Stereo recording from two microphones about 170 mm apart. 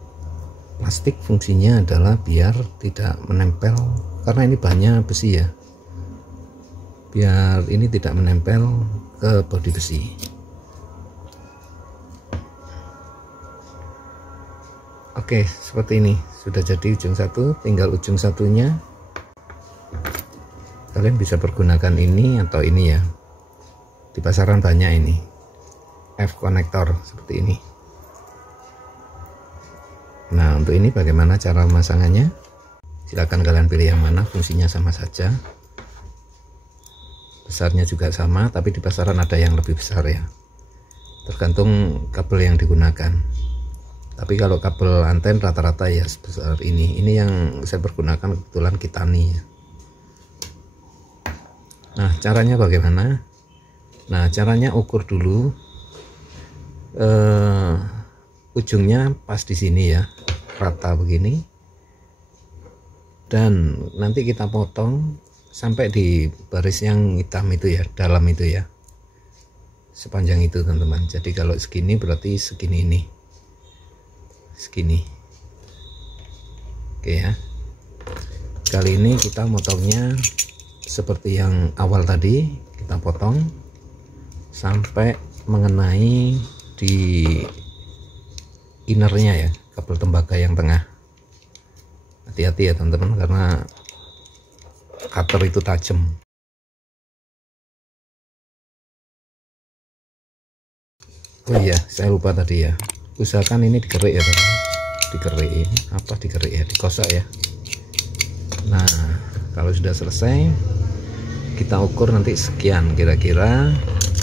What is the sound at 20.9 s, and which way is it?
Speech, 10° right (ahead or behind).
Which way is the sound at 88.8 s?
10° right (ahead or behind).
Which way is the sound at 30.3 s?
10° right (ahead or behind).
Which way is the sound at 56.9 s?
10° right (ahead or behind).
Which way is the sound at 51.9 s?
15° right (ahead or behind).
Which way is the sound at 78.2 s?
15° right (ahead or behind).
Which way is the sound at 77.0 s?
5° right (ahead or behind).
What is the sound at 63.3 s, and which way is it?
Speech, 10° right (ahead or behind).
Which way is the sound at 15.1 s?
10° right (ahead or behind).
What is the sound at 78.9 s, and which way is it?
Speech, 15° right (ahead or behind).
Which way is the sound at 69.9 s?
5° right (ahead or behind).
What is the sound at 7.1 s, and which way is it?
Speech, 15° right (ahead or behind).